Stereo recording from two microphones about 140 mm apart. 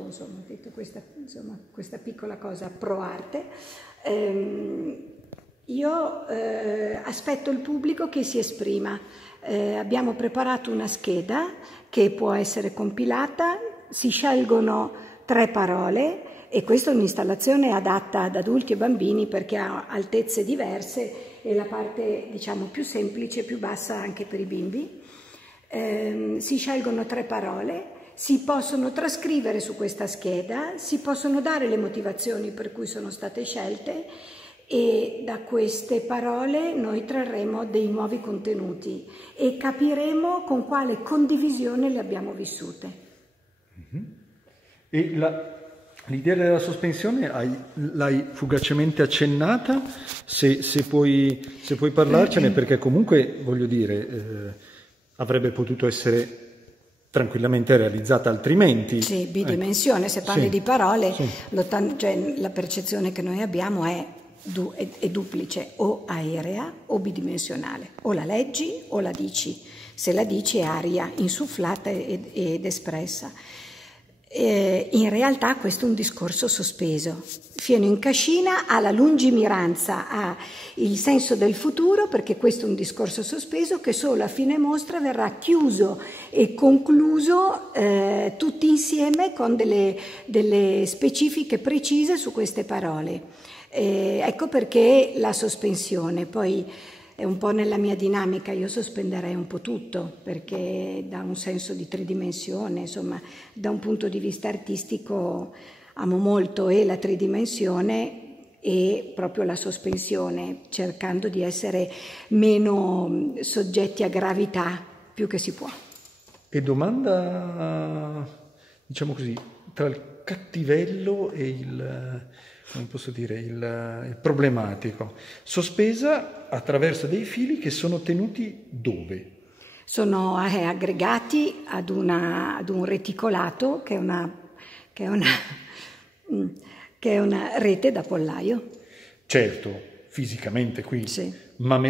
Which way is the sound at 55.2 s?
15° right (ahead or behind).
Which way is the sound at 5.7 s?
5° right (ahead or behind).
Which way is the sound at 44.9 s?
10° left (ahead or behind).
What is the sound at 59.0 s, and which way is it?
Speech, centre (ahead or behind).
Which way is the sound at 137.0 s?
Centre (ahead or behind).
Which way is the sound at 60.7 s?
5° left (ahead or behind).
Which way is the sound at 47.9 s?
Centre (ahead or behind).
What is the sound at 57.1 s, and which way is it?
Speech, 20° right (ahead or behind).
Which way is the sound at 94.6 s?
Centre (ahead or behind).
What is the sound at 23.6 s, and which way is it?
A woman's voice, 20° left (ahead or behind).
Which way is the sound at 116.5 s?
5° right (ahead or behind).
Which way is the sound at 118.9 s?
5° right (ahead or behind).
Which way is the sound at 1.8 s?
5° left (ahead or behind).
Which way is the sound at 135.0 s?
5° left (ahead or behind).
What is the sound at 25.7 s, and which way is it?
A woman's voice, 15° left (ahead or behind).